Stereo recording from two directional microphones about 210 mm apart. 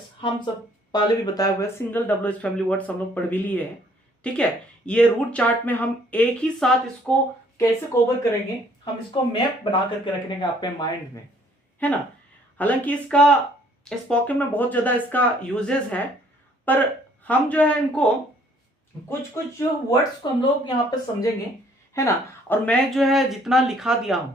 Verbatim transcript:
हम सब पहले भी बताया हुआ है, single double H family words हम लोग पढ़ भी लिए हैं, ठीक है। ये रूट चार्ट में हम एक ही साथ इसको कैसे कवर करेंगे, हम इसको मैप बना करके रखने का अपने माइंड में, है ना। हालांकि इसका स्पोकन में बहुत ज्यादा इसका यूजेस है, पर हम जो है इनको कुछ कुछ जो वर्ड्स को हम लोग यहाँ पे समझेंगे, है ना। और मैं जो है जितना लिखा दिया हूँ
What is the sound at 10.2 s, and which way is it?
Speech, 20° left (ahead or behind).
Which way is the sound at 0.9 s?
20° left (ahead or behind).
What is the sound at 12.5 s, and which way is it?
Speech, 5° left (ahead or behind).